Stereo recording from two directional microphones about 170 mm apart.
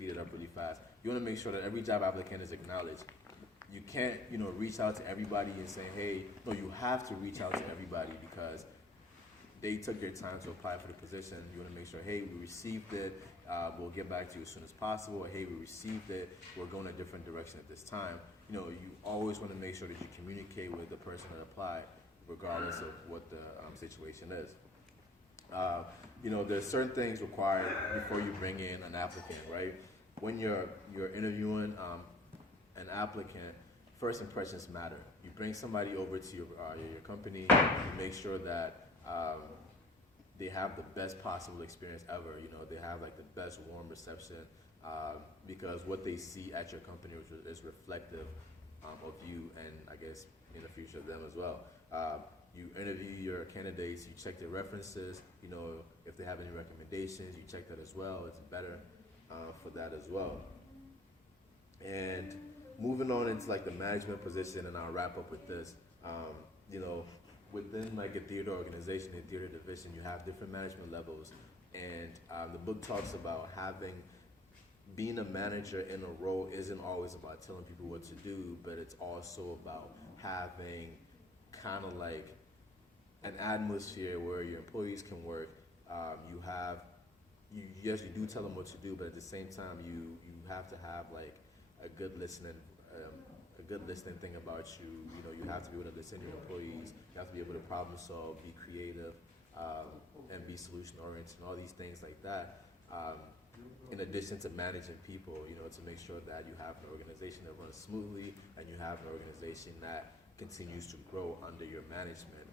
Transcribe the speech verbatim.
speed it up really fast. You want to make sure that every job applicant is acknowledged. You can't, you know, reach out to everybody and say, hey, no, you have to reach out to everybody because they took their time to apply for the position. You want to make sure, hey, we received it. Uh, we'll get back to you as soon as possible. Or, hey, we received it. We're going a different direction at this time. You know, you always want to make sure that you communicate with the person that applied, regardless of what the um, situation is. Uh, you know, there's certain things required before you bring in an applicant, right? When you're you're interviewing um, an applicant, first impressions matter. You bring somebody over to your uh, your company, you make sure that um, they have the best possible experience ever. You know, they have like the best warm reception uh, because what they see at your company is, is reflective um, of you, and I guess in the future of them as well. Uh, You interview your candidates, you check their references, you know, if they have any recommendations, you check that as well. It's better uh, for that as well. And moving on into like the management position, and I'll wrap up with this. Um, you know, within like a theater organization, a theater division, you have different management levels. And uh, the book talks about having, being a manager in a role isn't always about telling people what to do, but it's also about having kind of like an atmosphere where your employees can work. Um, you have, you, yes, you do tell them what to do, but at the same time, you you have to have like a good listening, um, a good listening thing about you. You know, you have to be able to listen to your employees. You have to be able to problem solve, be creative, um, and be solution oriented, and all these things like that. Um, in addition to managing people, you know, to make sure that you have an organization that runs smoothly, and you have an organization that continues to grow under your management.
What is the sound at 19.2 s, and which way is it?
Speech, 20° left (ahead or behind).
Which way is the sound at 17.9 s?
15° left (ahead or behind).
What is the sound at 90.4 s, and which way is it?
Speech, 20° left (ahead or behind).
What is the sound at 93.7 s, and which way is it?
Speech, 20° left (ahead or behind).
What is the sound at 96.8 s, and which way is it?
Speech, 20° left (ahead or behind).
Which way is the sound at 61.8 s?
20° left (ahead or behind).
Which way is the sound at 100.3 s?
20° left (ahead or behind).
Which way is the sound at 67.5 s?
20° left (ahead or behind).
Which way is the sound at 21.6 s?
15° left (ahead or behind).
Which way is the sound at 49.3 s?
20° left (ahead or behind).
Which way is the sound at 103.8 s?
20° left (ahead or behind).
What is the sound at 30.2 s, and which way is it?
A man's voice, 20° left (ahead or behind).